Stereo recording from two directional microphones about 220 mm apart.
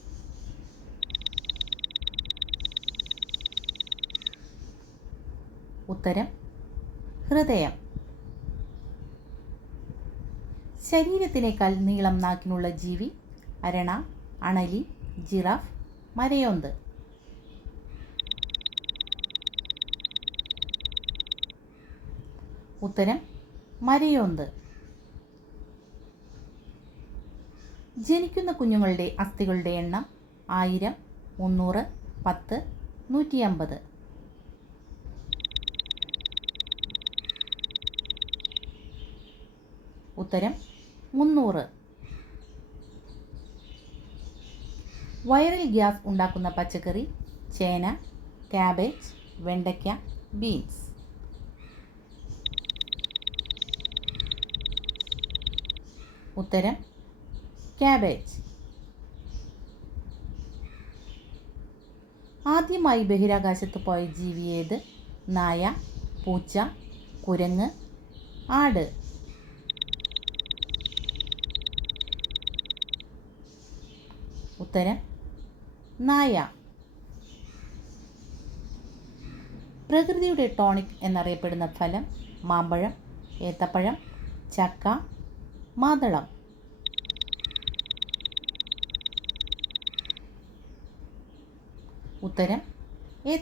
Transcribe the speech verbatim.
ഉത്തരം ഹൃദയം. ശരീരത്തിനേക്കാൾ നീളം നാക്കിനുള്ള ജീവി? അരണ, അണലി, ജിറാഫ്, മരയോന്ത്. ഉത്തരം മരയോന്ത്. ജനിക്കുന്ന കുഞ്ഞുങ്ങളുടെ അസ്ഥികളുടെ എണ്ണം? ആയിരം, മുന്നൂറ്, പത്ത്, നൂറ്റി അമ്പത്. ഉത്തരം മുന്നൂറ്. വൈറൽ ഗ്യാസ് ഉണ്ടാക്കുന്ന പച്ചക്കറി? ചേന, കാബേജ്, വെണ്ടയ്ക്ക, ബീൻസ്. ഉത്തരം കാബേജ്. ആദ്യമായി ബഹിരാകാശത്ത് പോയ ജീവി ഏത്? നായ, പൂച്ച, കുരങ്ങ്, ആട്. ഉത്തരം നായ. പ്രകൃതിയുടെ ടോണിക് എന്നറിയപ്പെടുന്ന ഫലം? മാമ്പഴം, ഏത്തപ്പഴം, ചക്ക, മാതളം. ഉത്തരം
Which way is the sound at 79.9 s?
20° right (ahead or behind).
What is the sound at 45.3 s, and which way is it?
A woman's voice, 20° right (ahead or behind).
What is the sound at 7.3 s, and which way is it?
A woman's voice, 15° right (ahead or behind).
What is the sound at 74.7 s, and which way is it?
Speech, 20° right (ahead or behind).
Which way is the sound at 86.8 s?
Centre (ahead or behind).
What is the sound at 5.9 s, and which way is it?
A woman's voice, 15° right (ahead or behind).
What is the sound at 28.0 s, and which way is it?
A woman's voice, 15° right (ahead or behind).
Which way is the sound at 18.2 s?
Centre (ahead or behind).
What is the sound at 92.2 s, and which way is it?
Speech, 15° right (ahead or behind).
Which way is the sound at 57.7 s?
15° right (ahead or behind).